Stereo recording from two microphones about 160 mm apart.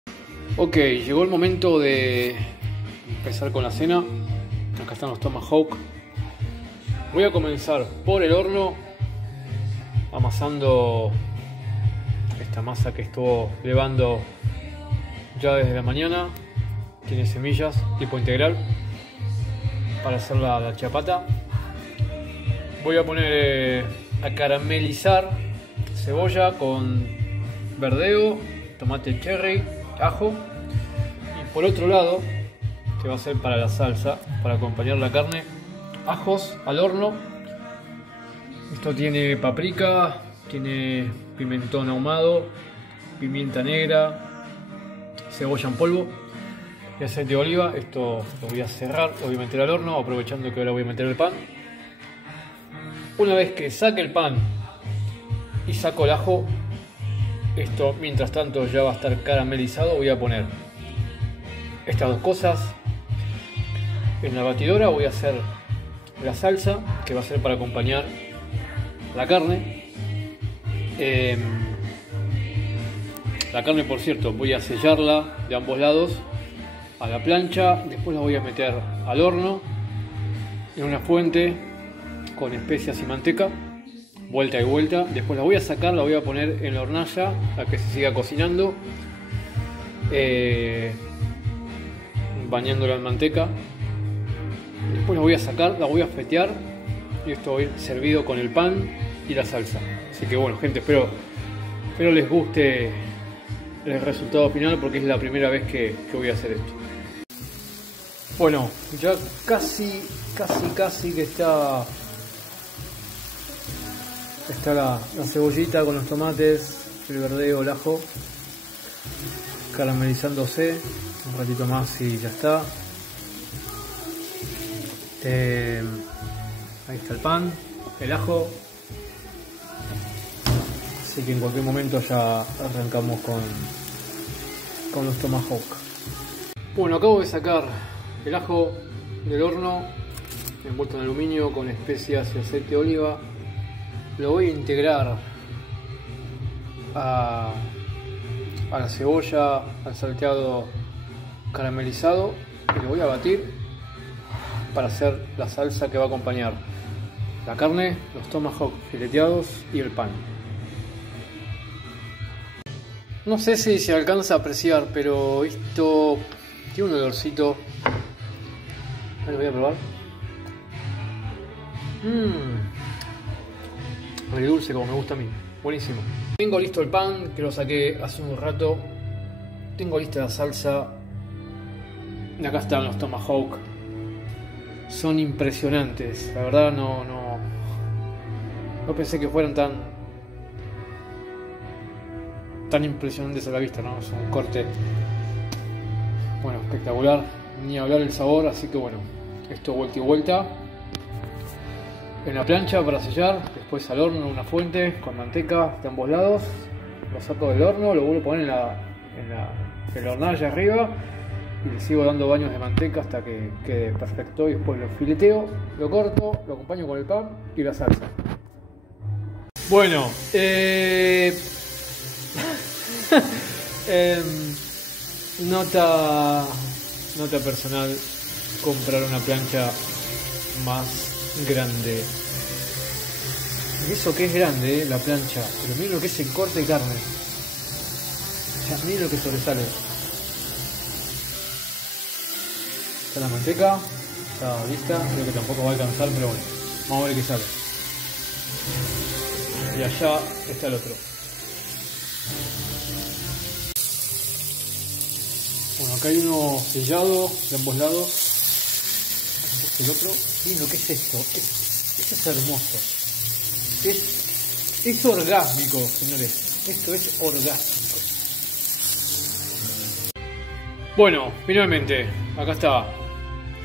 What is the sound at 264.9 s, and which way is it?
Speech, 10° left (ahead or behind).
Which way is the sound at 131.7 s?
15° left (ahead or behind).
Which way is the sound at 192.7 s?
5° left (ahead or behind).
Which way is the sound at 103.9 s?
Centre (ahead or behind).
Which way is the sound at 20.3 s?
5° right (ahead or behind).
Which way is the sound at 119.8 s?
10° left (ahead or behind).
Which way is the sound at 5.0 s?
Centre (ahead or behind).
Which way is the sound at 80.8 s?
Centre (ahead or behind).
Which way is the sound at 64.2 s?
Centre (ahead or behind).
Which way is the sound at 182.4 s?
5° left (ahead or behind).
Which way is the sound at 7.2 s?
Centre (ahead or behind).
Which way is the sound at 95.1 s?
Centre (ahead or behind).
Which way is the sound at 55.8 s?
5° right (ahead or behind).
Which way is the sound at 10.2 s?
Centre (ahead or behind).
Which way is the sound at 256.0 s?
Centre (ahead or behind).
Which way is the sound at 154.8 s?
5° left (ahead or behind).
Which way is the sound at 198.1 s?
10° left (ahead or behind).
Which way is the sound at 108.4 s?
5° left (ahead or behind).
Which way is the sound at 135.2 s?
15° left (ahead or behind).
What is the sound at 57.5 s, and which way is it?
Speech, centre (ahead or behind).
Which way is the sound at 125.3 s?
10° left (ahead or behind).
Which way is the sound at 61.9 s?
Centre (ahead or behind).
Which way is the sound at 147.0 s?
5° left (ahead or behind).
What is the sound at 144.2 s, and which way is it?
Speech, centre (ahead or behind).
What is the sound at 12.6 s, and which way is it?
Speech, centre (ahead or behind).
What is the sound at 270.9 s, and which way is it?
Speech, 5° left (ahead or behind).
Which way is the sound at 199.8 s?
15° left (ahead or behind).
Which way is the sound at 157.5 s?
5° left (ahead or behind).